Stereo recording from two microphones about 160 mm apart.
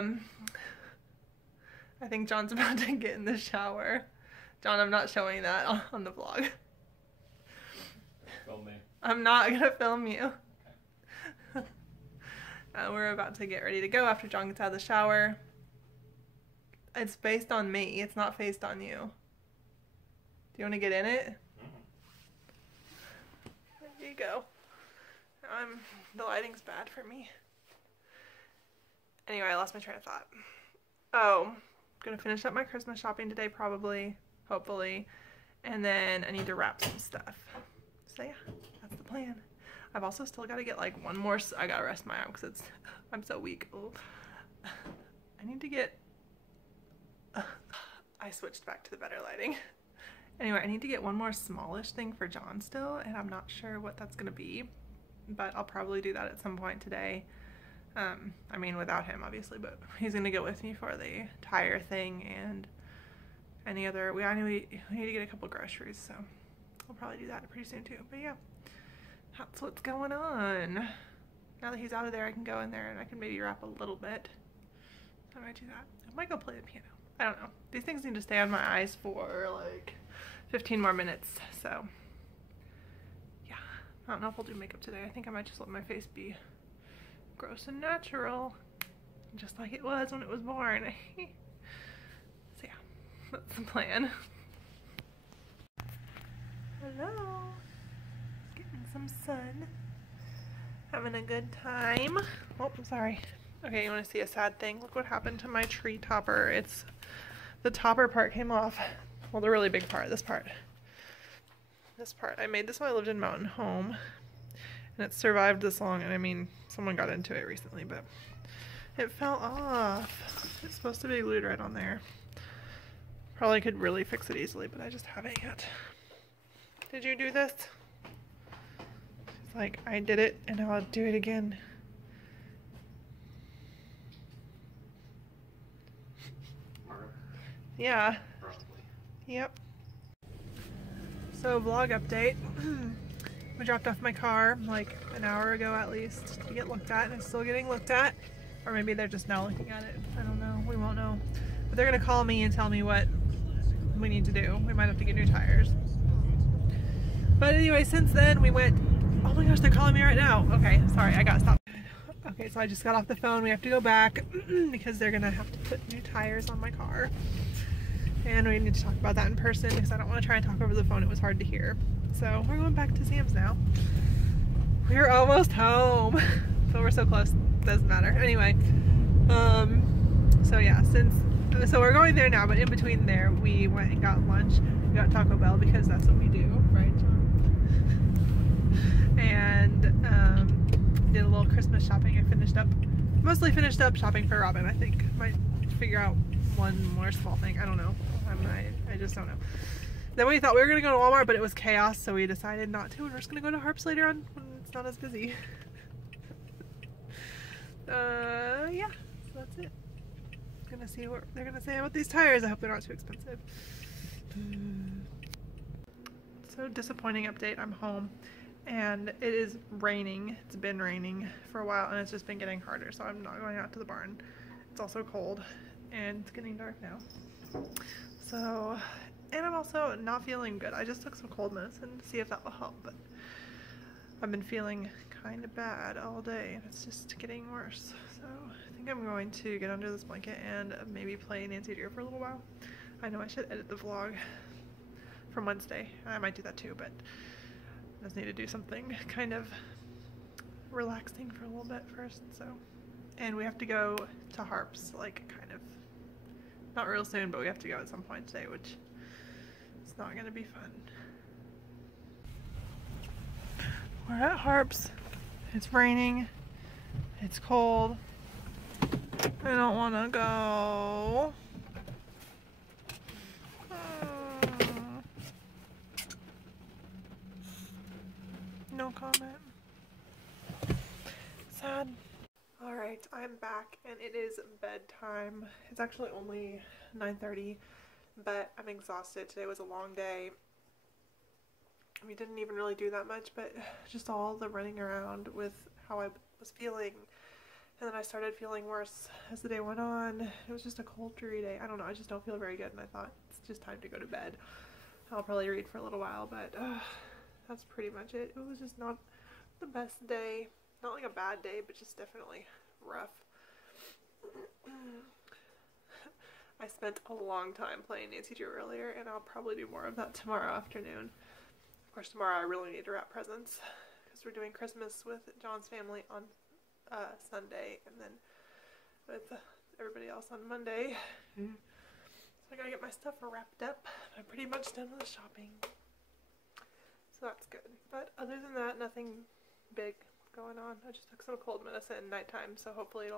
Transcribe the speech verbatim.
Um, I think John's about to get in the shower. John, I'm not showing that on, on the vlog. Film me. I'm not gonna film you. Okay. uh, we're about to get ready to go after John gets out of the shower. It's based on me. It's not based on you. Do you want to get in it? Mm-hmm. There you go. I'm, the lighting's bad for me. Anyway, I lost my train of thought. Oh, I'm gonna finish up my Christmas shopping today probably, hopefully, and then I need to wrap some stuff. So yeah, that's the plan. I've also still got to get like one more, I gotta rest my arm because it's, I'm so weak. Ooh. I need to get, uh, I switched back to the better lighting. Anyway, I need to get one more smallish thing for John still, and I'm not sure what that's gonna be, but I'll probably do that at some point today. Um, I mean without him obviously, but he's gonna go with me for the tire thing and any other, we, I need, we need to get a couple groceries, so I'll probably do that pretty soon too. But yeah, that's what's going on. Now that he's out of there, I can go in there and I can maybe wrap a little bit. I might do that. I might go play the piano. I don't know. These things need to stay on my eyes for like fifteen more minutes, so yeah. I don't know if I'll do makeup today. I think I might just let my face be gross and natural, just like it was when it was born. So yeah, that's the plan. Hello, getting some sun, having a good time. Oh, I'm sorry. Okay, you want to see a sad thing? Look what happened to my tree topper. It's, the topper part came off. Well, the really big part, this part. This part. I made this when I lived in Mountain Home, and it survived this long, and I mean, someone got into it recently, but it fell off. It's supposed to be glued right on there. Probably could really fix it easily, but I just haven't yet. Did you do this? She's like, I did it, and I'll do it again. Yeah. Probably. Yep. So, vlog update. I dropped off my car like an hour ago at least to get looked at, and it's still getting looked at. Or maybe they're just now looking at it. I don't know. We won't know. But they're going to call me and tell me what we need to do. We might have to get new tires. But anyway, since then we went... Oh my gosh, they're calling me right now. Okay, sorry, I got to stop. Okay, so I just got off the phone. We have to go back because they're going to have to put new tires on my car. And we need to talk about that in person because I don't want to try and talk over the phone. It was hard to hear. So we're going back to Sam's now. We're almost home, but we're so close, doesn't matter. Anyway, um, so yeah, since, so we're going there now, but in between there, we went and got lunch. We got Taco Bell because that's what we do, right, John? And, um, did a little Christmas shopping. I finished up, mostly finished up shopping for Robin, I think. Might figure out one more small thing, I don't know. I'm not, I just don't know. Then we thought we were going to go to Walmart, but it was chaos, so we decided not to, and we're just going to go to Harps later on when it's not as busy. uh, yeah, so that's it. I'm gonna see what they're going to say about these tires. I hope they're not too expensive. So, disappointing update. I'm home, and it is raining. It's been raining for a while, and it's just been getting harder, so I'm not going out to the barn. It's also cold, and it's getting dark now. So... And I'm also not feeling good. I just took some cold medicine to see if that will help, but I've been feeling kind of bad all day, and it's just getting worse. So I think I'm going to get under this blanket and maybe play Nancy Drew for a little while. I know I should edit the vlog from Wednesday. I might do that too, but I just need to do something kind of relaxing for a little bit first. So, and we have to go to Harps, like kind of, not real soon, but we have to go at some point today, which it's not gonna be fun. We're at Harps. It's raining. It's cold. I don't wanna go. Hmm. No comment. Sad. Alright, I'm back and it is bedtime. It's actually only nine thirty. But I'm exhausted. Today was a long day. We didn't even really do that much, but just all the running around with how I was feeling. And then I started feeling worse as the day went on. It was just a cold, dreary day. I don't know. I just don't feel very good, and I thought it's just time to go to bed. I'll probably read for a little while, but uh, that's pretty much it. It was just not the best day. Not like a bad day, but just definitely rough. I spent a long time playing Nancy Drew earlier, and I'll probably do more of that tomorrow afternoon. Of course, tomorrow I really need to wrap presents, because we're doing Christmas with John's family on uh, Sunday, and then with everybody else on Monday. Mm-hmm. So I gotta get my stuff wrapped up. I'm pretty much done with the shopping. So that's good. But other than that, nothing big going on. I just took some cold medicine at nighttime, so hopefully it'll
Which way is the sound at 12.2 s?
5° left (ahead or behind).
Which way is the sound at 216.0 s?
5° left (ahead or behind).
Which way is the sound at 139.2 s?
Centre (ahead or behind).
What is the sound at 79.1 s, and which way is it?
Speech, 5° right (ahead or behind).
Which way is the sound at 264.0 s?
5° left (ahead or behind).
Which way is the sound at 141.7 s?
Centre (ahead or behind).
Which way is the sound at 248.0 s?
5° left (ahead or behind).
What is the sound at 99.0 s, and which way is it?
Speech, 15° left (ahead or behind).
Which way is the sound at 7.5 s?
5° left (ahead or behind).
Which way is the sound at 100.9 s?
15° left (ahead or behind).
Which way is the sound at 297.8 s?
5° left (ahead or behind).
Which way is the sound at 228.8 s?
10° left (ahead or behind).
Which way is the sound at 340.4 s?
5° left (ahead or behind).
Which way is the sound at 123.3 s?
Centre (ahead or behind).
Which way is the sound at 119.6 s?
10° right (ahead or behind).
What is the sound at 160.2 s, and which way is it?
Vehicle, 5° left (ahead or behind).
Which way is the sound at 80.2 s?
10° left (ahead or behind).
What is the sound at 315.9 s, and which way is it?
A woman's voice, centre (ahead or behind).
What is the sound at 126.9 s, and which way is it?
A woman's voice, 5° left (ahead or behind).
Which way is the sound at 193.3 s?
5° left (ahead or behind).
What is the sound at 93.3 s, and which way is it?
Speech, 10° left (ahead or behind).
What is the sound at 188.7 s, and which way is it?
Speech, 5° left (ahead or behind).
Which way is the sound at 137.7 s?
5° left (ahead or behind).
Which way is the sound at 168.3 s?
5° left (ahead or behind).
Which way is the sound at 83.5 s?
5° left (ahead or behind).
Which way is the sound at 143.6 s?
Centre (ahead or behind).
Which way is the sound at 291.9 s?
5° left (ahead or behind).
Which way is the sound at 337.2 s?
5° left (ahead or behind).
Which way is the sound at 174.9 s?
5° left (ahead or behind).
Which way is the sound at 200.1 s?
5° left (ahead or behind).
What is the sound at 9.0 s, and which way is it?
A woman's voice, centre (ahead or behind).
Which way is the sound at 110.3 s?
Centre (ahead or behind).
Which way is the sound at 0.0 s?
5° left (ahead or behind).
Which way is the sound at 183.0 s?
5° left (ahead or behind).